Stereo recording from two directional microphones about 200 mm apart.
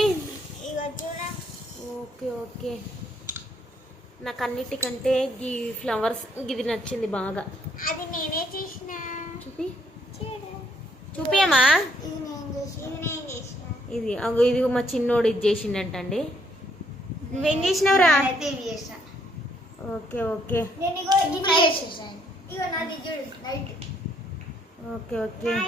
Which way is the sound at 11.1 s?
Centre (ahead or behind).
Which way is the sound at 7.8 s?
45° left (ahead or behind).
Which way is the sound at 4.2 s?
Centre (ahead or behind).